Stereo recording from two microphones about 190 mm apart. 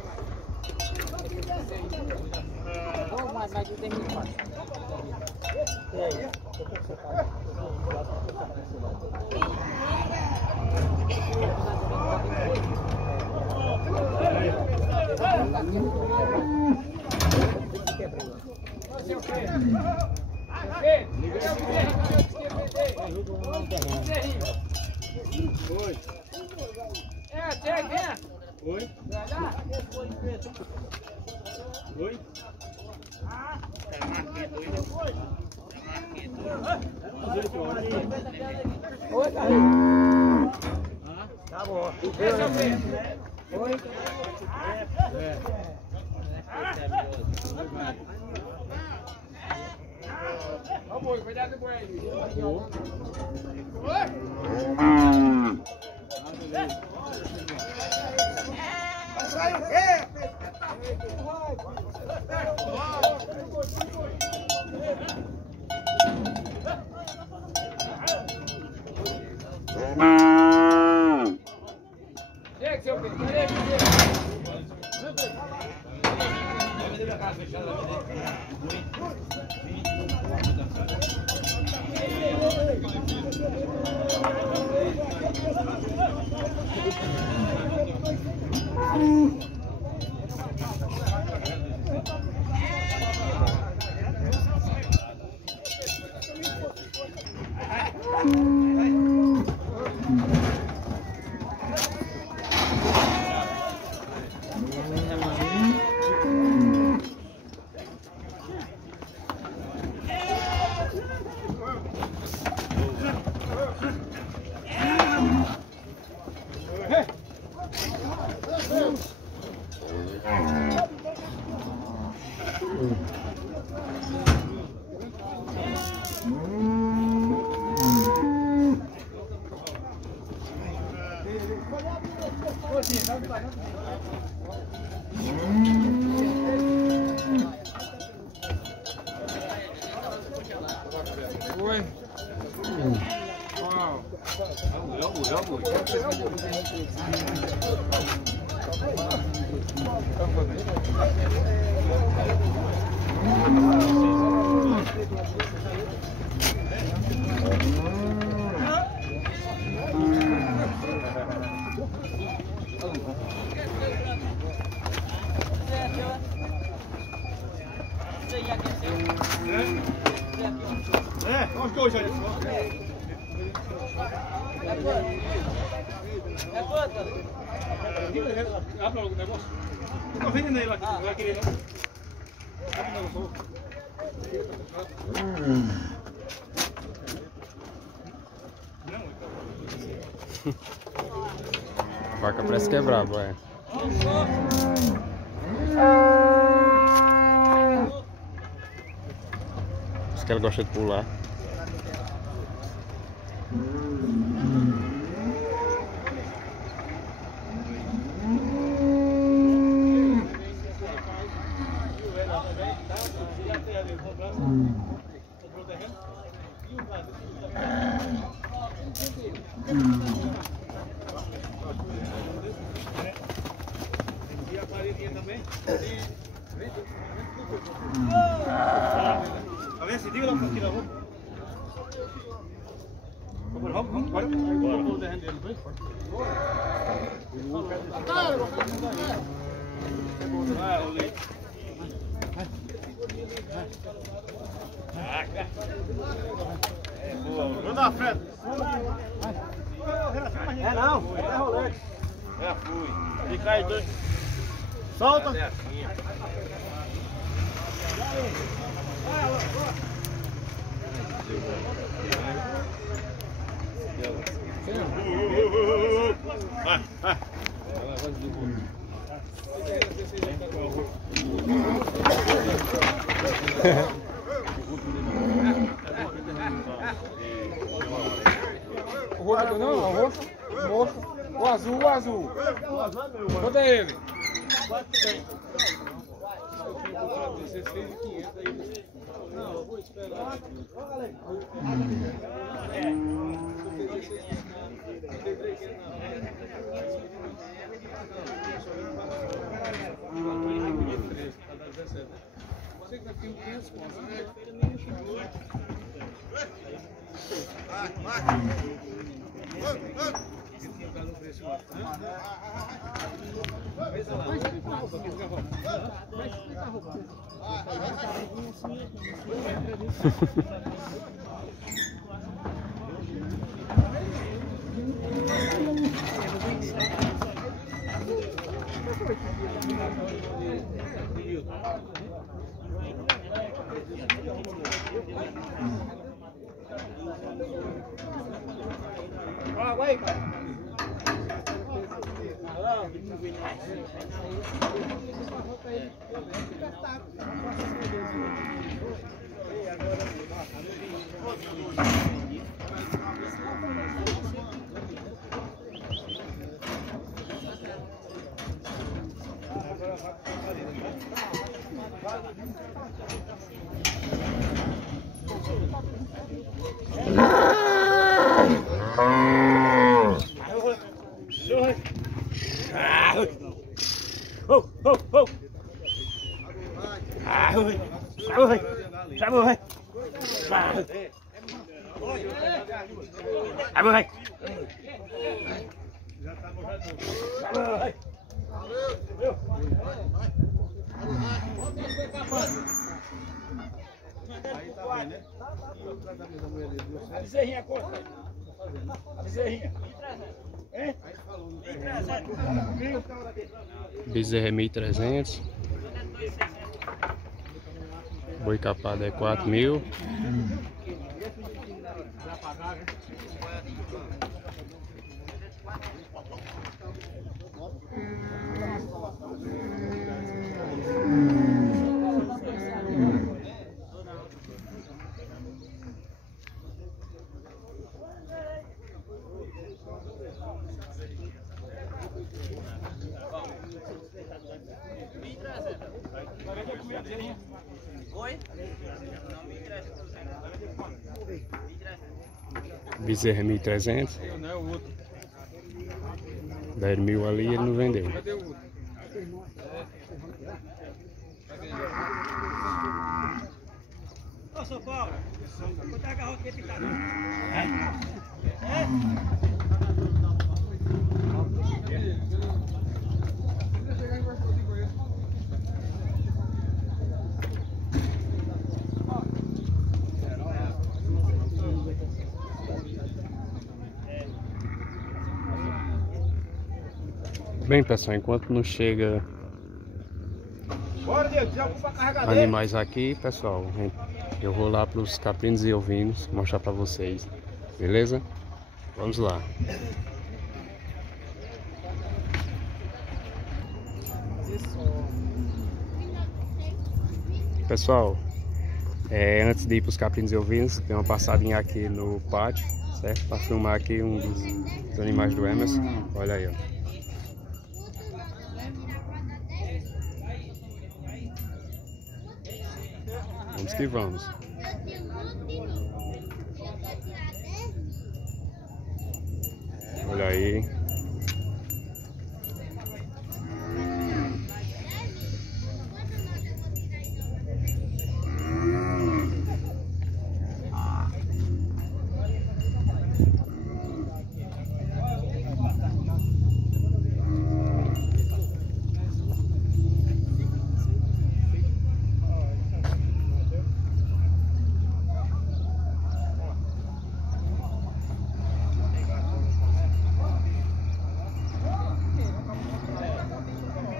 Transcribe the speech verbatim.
Nu mai mai de mic faci. Oi. É, chega, é. Oi. Oi. Ah, tá marquinho doido. Oi. Oi, Carlinhos. Ah, tá bom. Oi. É. Vamos, cuidado com ele. Oi. Sai o quê? Chega, seu filho. Oi. Wow. Logo, logo. É, vamos dois ali. É quanto? É quanto? Abre logo o negócio. Eu tô vendendo ele aqui, não vai querer não. Abre o negócio. A vaca parece que é brava, é. Acho que ela gosta de pular. A ver se diga lá para tirar a roupa. Vamos, vamos, vamos, bora. Bora, vou derrender ele, vai. Ah, o leite. Boa, na frente. É não, é rolete. Já fui. Fica aí dois. Solta. Vai, vai. O roxo não, o roxo, o roxo, o azul, o azul. Bota ele. dezesseis e quinhentos aí. Não, eu vou esperar. Ó, galera. É. Você que tá aqui quinhentos pontos, né? Vai, vai. Água aí, cara. Oh, oh, oh. Ah, oi. Oi. Já morreu. Ah, morreu. Já tá morrendo. Aí tá bem, né? A bezerrinha corta. A bezerrinha. É? Bezerra é mil e trezentos. Boi capado é quatro mil. Oi? Bezerra mil e trezentos. Não é o outro. dez mil ali ele não vendeu. Cadê o outro? Ô, São Paulo, vou botar a garrafa aqui pintada. É? É? Bem, pessoal, enquanto não chega animais aqui, pessoal, eu vou lá para os caprinos e ovinos mostrar para vocês, beleza? Vamos lá. Pessoal, é, antes de ir para os caprinos e ovinos, tem uma passadinha aqui no pátio, certo? Para filmar aqui um dos, dos animais do Emerson. Olha aí, ó. Vamos que vamos. Olha aí.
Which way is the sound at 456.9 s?
55° right (ahead or behind).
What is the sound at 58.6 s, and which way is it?
Goat, centre (ahead or behind).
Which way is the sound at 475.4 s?
65° right (ahead or behind).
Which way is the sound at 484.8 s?
25° left (ahead or behind).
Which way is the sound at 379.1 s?
15° right (ahead or behind).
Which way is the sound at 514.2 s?
60° right (ahead or behind).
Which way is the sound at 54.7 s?
5° right (ahead or behind).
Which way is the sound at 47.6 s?
25° left (ahead or behind).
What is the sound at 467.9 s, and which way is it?
Vehicle, 65° left (ahead or behind).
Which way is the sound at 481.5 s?
60° right (ahead or behind).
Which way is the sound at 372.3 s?
50° left (ahead or behind).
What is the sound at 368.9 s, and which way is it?
Cattle, 5° right (ahead or behind).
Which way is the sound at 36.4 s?
15° right (ahead or behind).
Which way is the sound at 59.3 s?
15° left (ahead or behind).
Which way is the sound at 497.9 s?
10° right (ahead or behind).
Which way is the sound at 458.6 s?
35° right (ahead or behind).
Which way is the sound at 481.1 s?
40° right (ahead or behind).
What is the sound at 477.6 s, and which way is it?
Speech, 10° left (ahead or behind).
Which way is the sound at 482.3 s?
5° left (ahead or behind).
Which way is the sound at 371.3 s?
50° left (ahead or behind).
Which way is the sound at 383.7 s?
25° right (ahead or behind).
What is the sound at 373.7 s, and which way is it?
Mechanisms, 30° left (ahead or behind).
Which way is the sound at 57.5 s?
20° right (ahead or behind).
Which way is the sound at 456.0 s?
45° right (ahead or behind).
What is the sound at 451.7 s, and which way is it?
Speech, centre (ahead or behind).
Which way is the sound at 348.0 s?
50° right (ahead or behind).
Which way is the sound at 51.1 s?
55° right (ahead or behind).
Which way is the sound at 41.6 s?
10° right (ahead or behind).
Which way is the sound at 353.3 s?
65° right (ahead or behind).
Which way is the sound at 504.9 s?
20° right (ahead or behind).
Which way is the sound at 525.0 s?
55° right (ahead or behind).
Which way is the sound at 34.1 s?
55° right (ahead or behind).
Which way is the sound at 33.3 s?
15° right (ahead or behind).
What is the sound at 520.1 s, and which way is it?
Speech, 15° right (ahead or behind).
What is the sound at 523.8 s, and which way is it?
Music, 55° left (ahead or behind).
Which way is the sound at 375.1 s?
35° left (ahead or behind).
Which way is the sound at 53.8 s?
Centre (ahead or behind).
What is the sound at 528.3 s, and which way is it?
Livestock, 55° left (ahead or behind).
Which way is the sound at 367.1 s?
10° left (ahead or behind).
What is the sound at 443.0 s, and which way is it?
Speech, 20° right (ahead or behind).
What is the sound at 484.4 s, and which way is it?
Speech, 30° left (ahead or behind).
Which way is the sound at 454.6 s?
35° right (ahead or behind).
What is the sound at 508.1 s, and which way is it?
Music, 55° right (ahead or behind).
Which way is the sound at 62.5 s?
15° right (ahead or behind).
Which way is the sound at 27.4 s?
5° left (ahead or behind).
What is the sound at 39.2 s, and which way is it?
Moo, 25° left (ahead or behind).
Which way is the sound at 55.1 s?
30° right (ahead or behind).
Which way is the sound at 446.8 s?
5° right (ahead or behind).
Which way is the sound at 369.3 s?
10° right (ahead or behind).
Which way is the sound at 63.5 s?
40° right (ahead or behind).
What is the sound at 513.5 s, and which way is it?
Speech, 20° right (ahead or behind).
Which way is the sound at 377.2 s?
35° left (ahead or behind).